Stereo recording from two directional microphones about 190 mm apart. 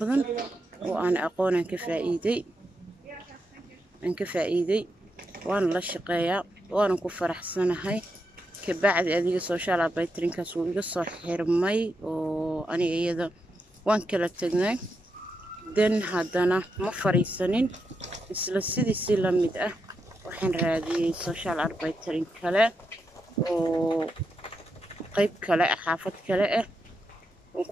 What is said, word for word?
badan oo aan aqoonan ka faa'iiday aan ka faa'iiday waan la shaqeeyaa waan ku faraxsanahay ka bacdi adiga social arbitrinkaas uu iga soo xirmay oo aniga iyada waan kala tagnay dan hadana ma fariisanin isla sidii si la mid ah waxaan raadiyay social arbitrin kale oo qayb kale xaafad kale ah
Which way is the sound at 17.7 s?
40° right (ahead or behind).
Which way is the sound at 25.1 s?
5° right (ahead or behind).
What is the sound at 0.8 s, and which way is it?
Speech, 10° right (ahead or behind).